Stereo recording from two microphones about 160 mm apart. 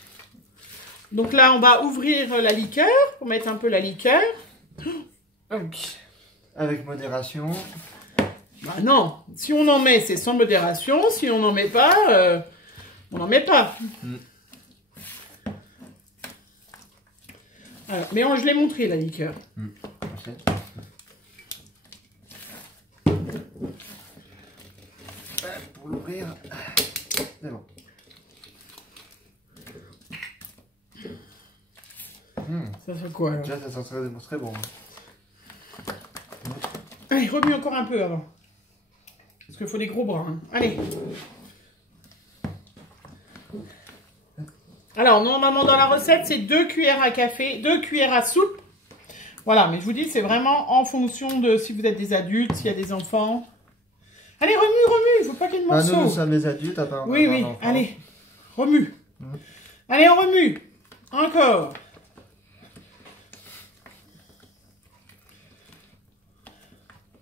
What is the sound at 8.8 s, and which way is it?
Speech, 60° left (ahead or behind).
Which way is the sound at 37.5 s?
50° left (ahead or behind).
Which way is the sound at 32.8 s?
60° left (ahead or behind).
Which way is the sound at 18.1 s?
55° left (ahead or behind).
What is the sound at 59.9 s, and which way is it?
Speech, 50° left (ahead or behind).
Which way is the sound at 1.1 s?
60° left (ahead or behind).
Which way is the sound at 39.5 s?
50° left (ahead or behind).